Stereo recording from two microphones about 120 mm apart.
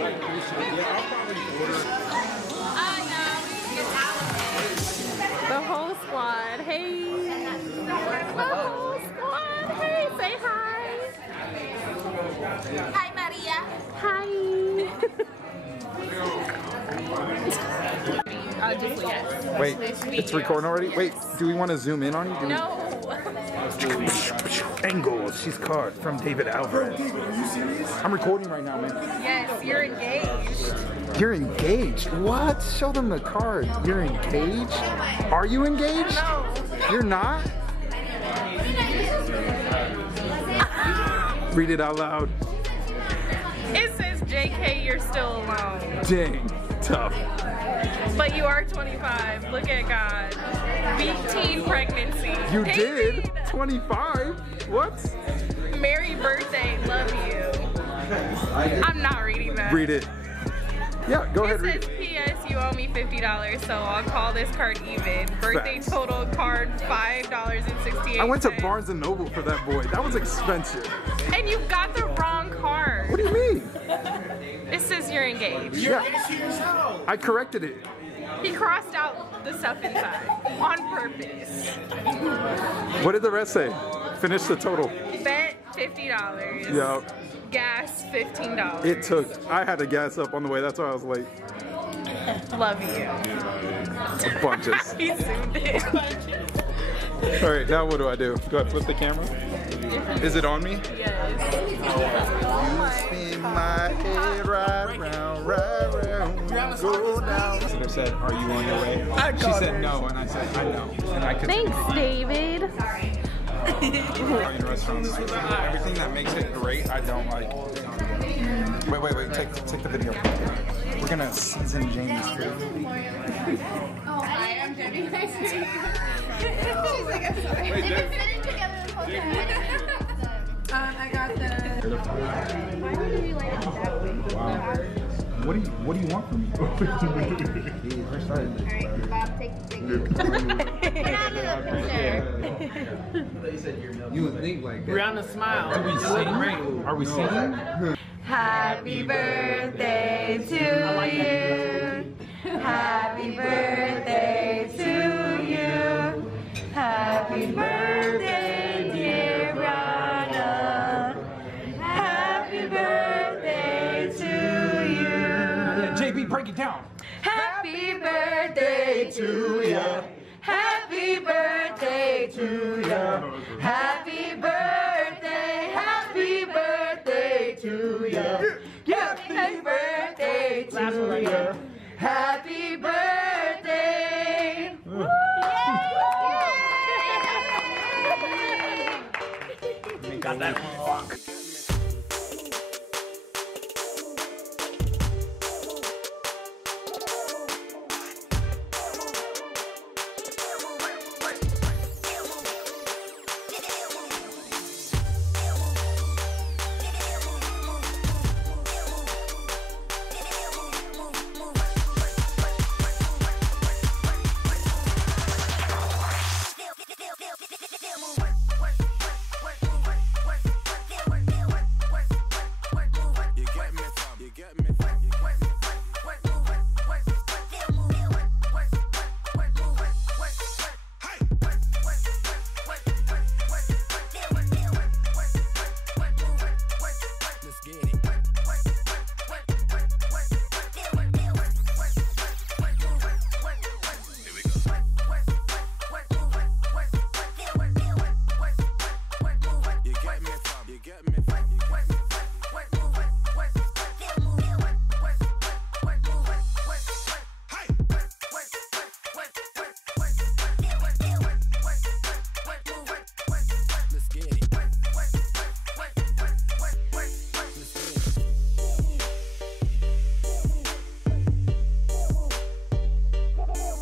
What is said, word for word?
The whole squad, hey! The whole squad, hey! Say hi! Hi, Maria! Hi! uh, just yes. Wait, it's recording already? Wait, do we want to zoom in on you? Do no! We... Angles, she's caught from David Alvarez. Are you serious? I'm recording right now, man. Yes, you're engaged. You're engaged? What? Show them the card. You're engaged? Are you engaged? No. You're not? Read it out loud. It says J K, you're still alone. Dang, tough. But you are twenty-five. Look at God. Beat teen pregnancy. You hey, did? Reed. twenty-five? What? Merry birthday, love you. I'm not reading that. Read it. Yeah, go it ahead, read it. It says, P S you owe me fifty dollars, so I'll call this card even. Birthday Facts. Total card five dollars and sixty-eight cents. I went to Barnes and Noble for that boy. That was expensive. And you got the wrong card. What do you mean? It says you're engaged. Yeah. I corrected it. He crossed out the stuff inside on purpose. What did the rest say? Finish the total. Bet fifty dollars. Yep. Gas fifteen dollars. It took. I had to gas up on the way. That's why I was late. Love you. A bunch of. He zoomed in. All right, now what do I do? Do I flip the camera? Is it on me? Yes. Oh my spin my head right round, right round, go down. I said, are you on your way? She said no, and I said, I know. And I could. Thanks, David. Everything that makes it great, I don't like. Wait, wait, wait. Take, take the video. We're gonna season Jamie's food. Oh, hi, I'm Jamie. Nice to meet you. She's like, I'm sorry. They've been sitting together the whole time. Um, I got the. Why would you like it that way? Wow. What do you What do you want from me? Alright, Bob, take the picture. You would think like that. Brianna, smile. Are we singing? Are we singing? Happy birthday to you. Happy birthday to you. Happy birthday, dear Brianna. Happy birthday to you. J B, break it down. Happy birthday to ya. Happy birthday to ya. Happy birthday, happy birthday to ya. Happy birthday to ya. Happy birthday. Got that one.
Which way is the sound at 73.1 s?
Centre (ahead or behind).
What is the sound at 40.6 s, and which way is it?
Music, 10° right (ahead or behind).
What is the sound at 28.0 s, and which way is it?
Speech, 20° left (ahead or behind).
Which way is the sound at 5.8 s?
Centre (ahead or behind).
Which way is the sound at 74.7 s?
5° right (ahead or behind).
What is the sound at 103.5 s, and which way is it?
Speech, 5° right (ahead or behind).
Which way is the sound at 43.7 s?
10° right (ahead or behind).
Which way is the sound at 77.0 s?
5° left (ahead or behind).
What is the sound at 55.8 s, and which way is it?
Speech, 5° right (ahead or behind).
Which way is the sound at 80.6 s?
10° right (ahead or behind).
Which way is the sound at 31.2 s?
5° left (ahead or behind).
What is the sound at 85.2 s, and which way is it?
A woman's voice, 10° right (ahead or behind).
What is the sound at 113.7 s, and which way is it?
Speech, 25° right (ahead or behind).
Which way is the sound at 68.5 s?
Centre (ahead or behind).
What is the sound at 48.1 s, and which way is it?
Speech, 10° right (ahead or behind).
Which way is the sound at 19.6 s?
5° left (ahead or behind).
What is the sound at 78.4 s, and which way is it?
Speech, 10° right (ahead or behind).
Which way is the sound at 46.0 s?
Centre (ahead or behind).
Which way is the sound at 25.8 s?
15° left (ahead or behind).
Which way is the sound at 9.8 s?
10° right (ahead or behind).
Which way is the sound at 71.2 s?
5° right (ahead or behind).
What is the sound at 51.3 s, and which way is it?
Speech, 10° right (ahead or behind).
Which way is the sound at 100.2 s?
Centre (ahead or behind).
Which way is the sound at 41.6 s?
5° left (ahead or behind).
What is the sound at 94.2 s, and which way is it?
Speech, 5° right (ahead or behind).